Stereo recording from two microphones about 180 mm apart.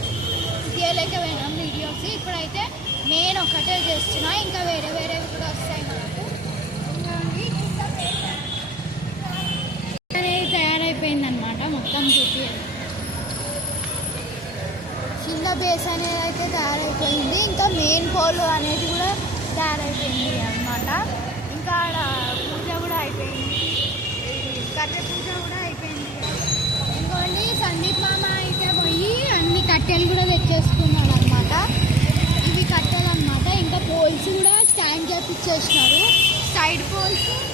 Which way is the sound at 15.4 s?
20° left (ahead or behind).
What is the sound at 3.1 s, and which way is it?
Speech, 5° right (ahead or behind).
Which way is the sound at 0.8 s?
Centre (ahead or behind).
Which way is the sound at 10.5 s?
35° left (ahead or behind).